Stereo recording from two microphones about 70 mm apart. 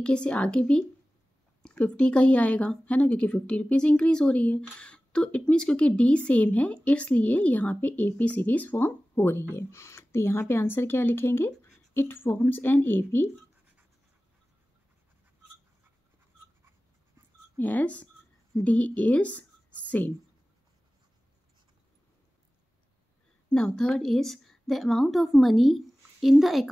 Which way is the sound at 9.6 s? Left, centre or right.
Left.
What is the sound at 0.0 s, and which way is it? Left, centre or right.
A woman's voice, centre.